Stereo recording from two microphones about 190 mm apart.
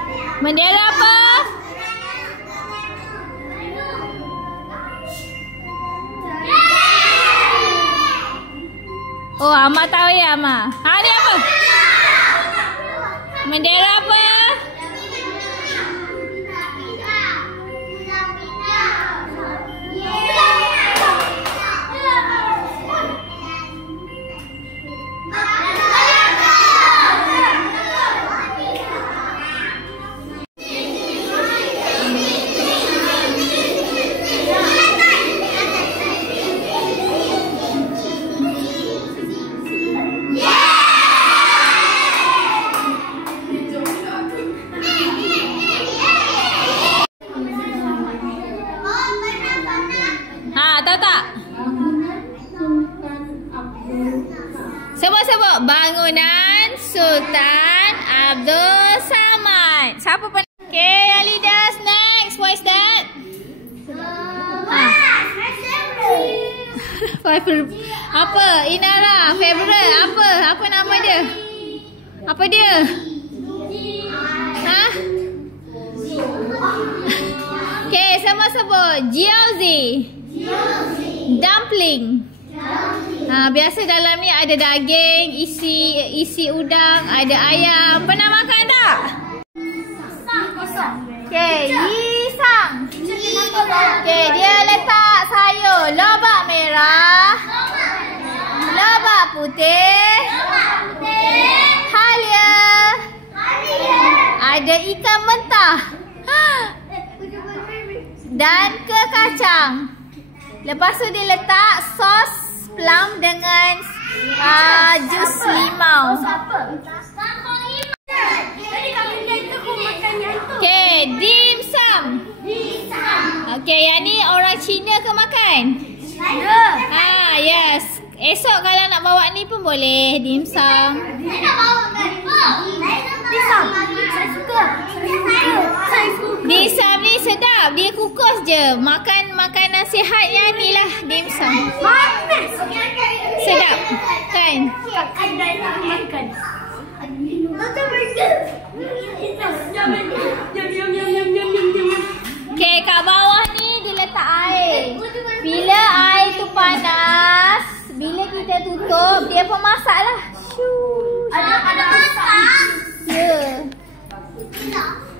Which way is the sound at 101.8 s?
5° left (ahead or behind).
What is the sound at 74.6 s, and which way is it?
Music, 45° left (ahead or behind).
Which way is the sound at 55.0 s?
45° left (ahead or behind).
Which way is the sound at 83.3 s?
50° left (ahead or behind).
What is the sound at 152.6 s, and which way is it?
Music, 35° left (ahead or behind).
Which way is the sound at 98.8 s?
10° left (ahead or behind).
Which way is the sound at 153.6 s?
20° left (ahead or behind).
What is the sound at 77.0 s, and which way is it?
Music, 45° left (ahead or behind).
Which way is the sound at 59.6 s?
15° left (ahead or behind).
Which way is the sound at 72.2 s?
45° left (ahead or behind).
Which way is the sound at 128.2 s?
35° left (ahead or behind).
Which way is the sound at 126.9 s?
35° left (ahead or behind).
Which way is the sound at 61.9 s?
30° left (ahead or behind).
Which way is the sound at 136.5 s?
35° left (ahead or behind).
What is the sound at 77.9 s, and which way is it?
A woman's voice, 45° left (ahead or behind).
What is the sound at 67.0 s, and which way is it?
A woman's voice, 45° left (ahead or behind).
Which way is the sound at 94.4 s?
5° left (ahead or behind).